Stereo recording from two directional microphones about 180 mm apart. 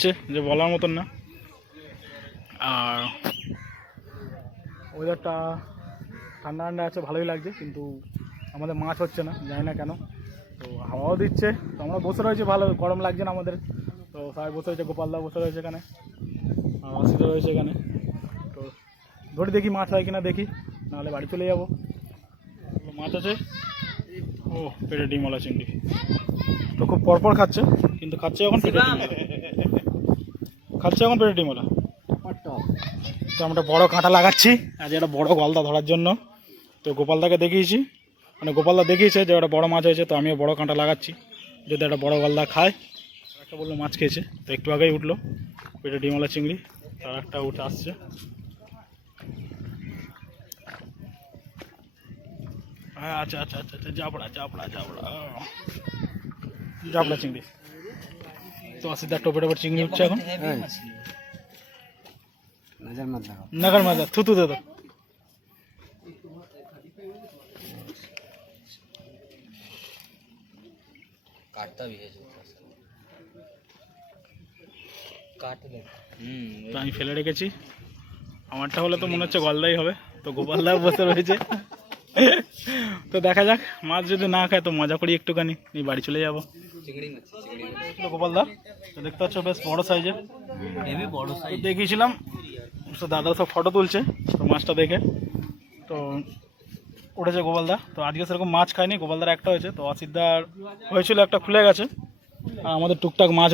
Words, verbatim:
যে বলার মতন না। আর ওয়েদারটা ঠান্ডা ঠান্ডা আছে, ভালোই লাগছে, কিন্তু আমাদের মাছ হচ্ছে না, জানি না কেন। তো হাওয়াও দিচ্ছে, তো আমরা বসে রয়েছি, ভালো গরম লাগছে না আমাদের। তো সবাই বসে রয়েছে, গোপালদা বসে রয়েছে এখানে, আর অসিত রয়েছে এখানে। তো ধরে দেখি মাছ হয় কিনা, দেখি, নাহলে বাড়ি চলে যাবো। মাছ আছে, ও পেটে ডিমওয়ালা চিংড়ি, তো খুব পরপর খাচ্ছে, কিন্তু খাচ্ছে এখন পেটে খাচ্ছে এখন পেটে ডিমওয়ালা। তো আমরা বড় কাঁটা লাগাচ্ছি আজ একটা বড় গলদা ধরার জন্য। তো গোপালদাকে দেখিয়েছি, মানে গোপালদা দেখিয়েছে যে একটা বড় মাছ হয়েছে, তো আমিও বড় কাঁটা লাগাচ্ছি যদি একটা বড় গলদা খায়। একটা বললো মাছ খেয়েছে, তো একটু আগেই উঠলো পেটে ডিমওয়ালা চিংড়ি, তার একটা উঠে আসছে। হ্যাঁ আচ্ছা আচ্ছা আচ্ছা আচ্ছা জাবড়া জাবড়া জাবড়া জাবড়া চিংড়ি। তো আসিদার টোপের ওপর চিংড়ি উঠছে এখন। নগর মাজা থুতু দে দাও। काटता भी है जो काट ले। হুম তো আমি ফেলে রেখেছি, আমারটা হলে তো মনে হচ্ছে গলদাই হবে। তো গোপালদা বসে রয়েছে, তো দেখা যাক, মাছ যদি না খায় তো মজা করি একটুখানি, নিয়ে বাড়ি চলে যাবো। চিংড়ি মাছ চিংড়ি গোপালদা তো দেখতে পাচ্ছ বেশ বড় সাইজের, হেভি বড় সাইজ। দেখিয়েছিলাম, তো দাদা সব ফটো তুলছে তো মাছটা দেখে, তো উঠেছে গোপালদা। তো আজকে সেরকম মাছ খায়নি, গোপালদার একটা হয়েছে, তো অসিদ্দার হয়েছিল একটা খুলে গেছে। আর আমাদের টুকটাক মাছ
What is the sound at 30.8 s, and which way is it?
Speech, 10° right (ahead or behind).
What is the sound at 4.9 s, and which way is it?
Speech, 15° right (ahead or behind).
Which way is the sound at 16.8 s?
30° right (ahead or behind).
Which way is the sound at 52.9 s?
10° right (ahead or behind).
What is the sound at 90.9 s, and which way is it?
Speech, 5° left (ahead or behind).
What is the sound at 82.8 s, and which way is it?
Speech, 20° right (ahead or behind).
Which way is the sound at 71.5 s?
55° right (ahead or behind).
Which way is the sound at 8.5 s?
15° right (ahead or behind).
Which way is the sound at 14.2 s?
Centre (ahead or behind).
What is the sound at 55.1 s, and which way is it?
Speech, 25° right (ahead or behind).